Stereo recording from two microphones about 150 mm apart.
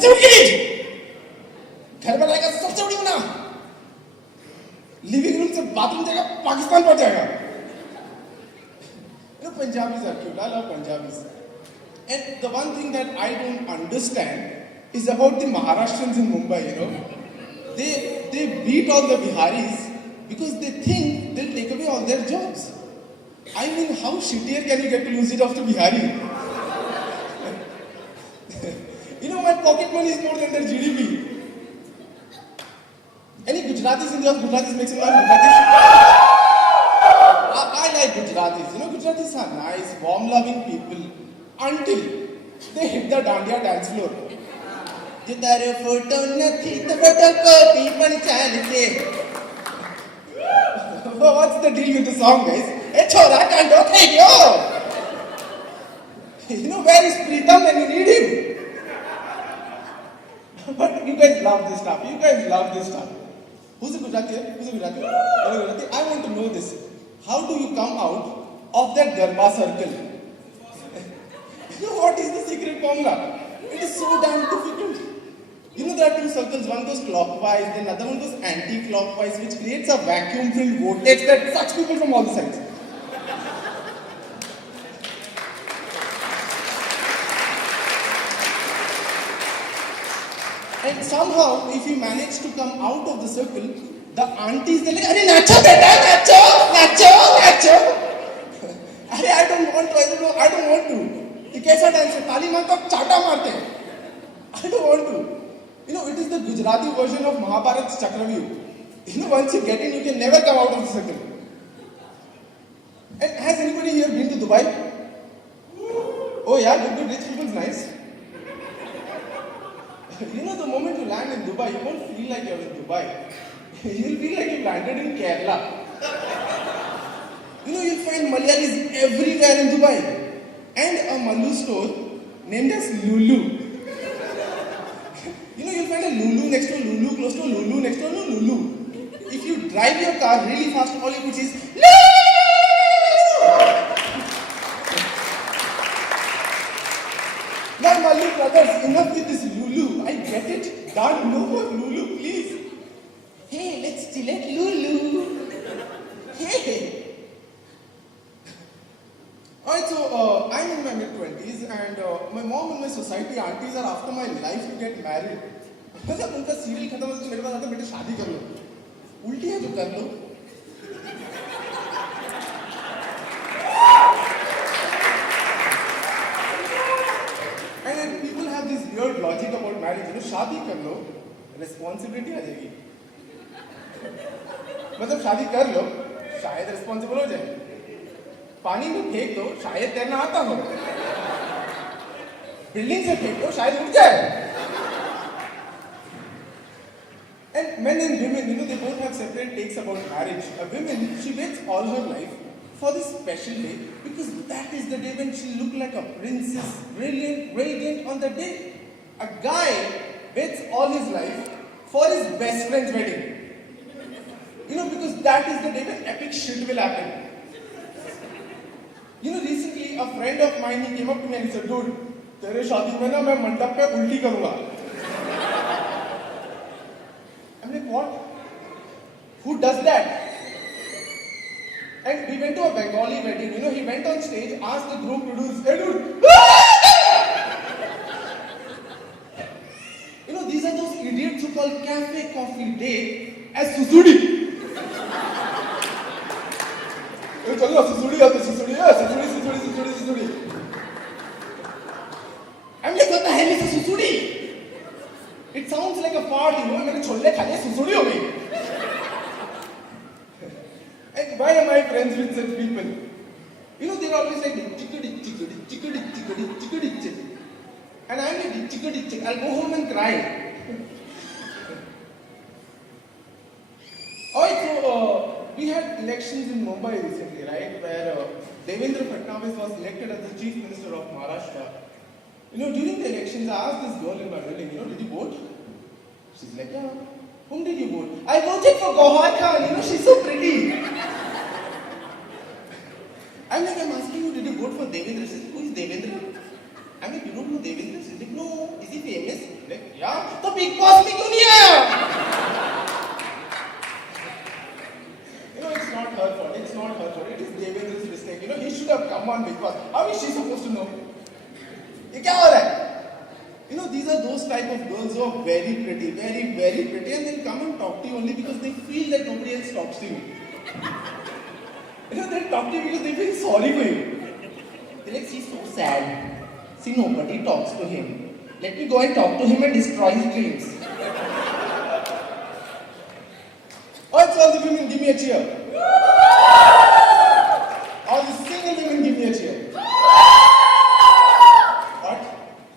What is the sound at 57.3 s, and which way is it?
Speech, centre (ahead or behind).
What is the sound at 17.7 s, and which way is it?
Speech, 60° right (ahead or behind).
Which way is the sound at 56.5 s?
60° right (ahead or behind).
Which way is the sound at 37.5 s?
60° right (ahead or behind).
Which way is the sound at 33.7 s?
60° right (ahead or behind).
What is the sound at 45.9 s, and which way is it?
Music, 60° right (ahead or behind).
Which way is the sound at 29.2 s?
60° right (ahead or behind).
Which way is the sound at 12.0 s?
60° right (ahead or behind).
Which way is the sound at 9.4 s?
60° right (ahead or behind).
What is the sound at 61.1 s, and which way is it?
A man's voice, 50° right (ahead or behind).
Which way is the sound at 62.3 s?
Centre (ahead or behind).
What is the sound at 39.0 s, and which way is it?
A woman's voice, 60° right (ahead or behind).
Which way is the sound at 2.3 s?
60° right (ahead or behind).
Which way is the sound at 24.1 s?
60° right (ahead or behind).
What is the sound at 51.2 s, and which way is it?
Music, 60° right (ahead or behind).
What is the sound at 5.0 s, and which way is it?
Speech, 60° right (ahead or behind).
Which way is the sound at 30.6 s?
60° right (ahead or behind).